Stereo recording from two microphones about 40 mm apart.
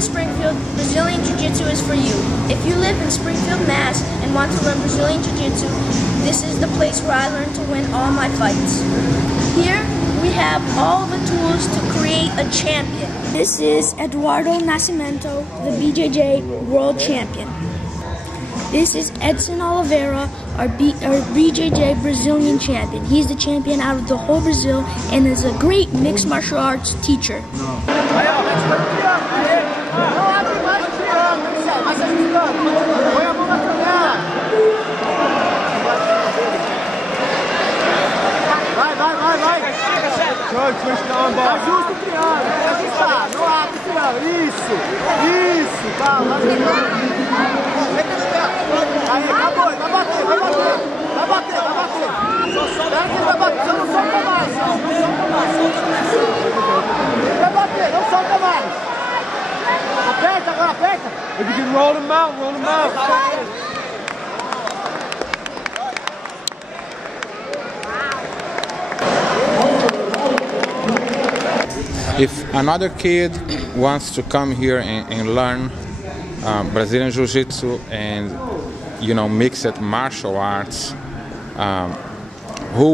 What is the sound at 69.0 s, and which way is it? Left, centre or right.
Basketball bounce, centre.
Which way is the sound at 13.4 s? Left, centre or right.
Left.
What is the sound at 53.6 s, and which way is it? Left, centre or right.
Speech, right.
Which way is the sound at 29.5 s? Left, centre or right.
Left.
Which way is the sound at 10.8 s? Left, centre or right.
Centre.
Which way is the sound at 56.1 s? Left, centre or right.
Centre.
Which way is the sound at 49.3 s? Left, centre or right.
Right.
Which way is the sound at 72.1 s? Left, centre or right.
Centre.